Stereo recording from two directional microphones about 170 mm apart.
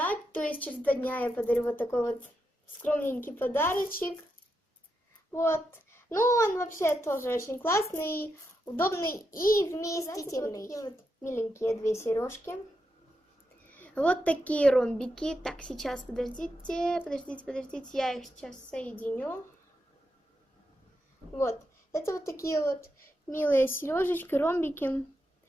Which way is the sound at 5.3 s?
15° left (ahead or behind).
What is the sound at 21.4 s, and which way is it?
Speech, 15° left (ahead or behind).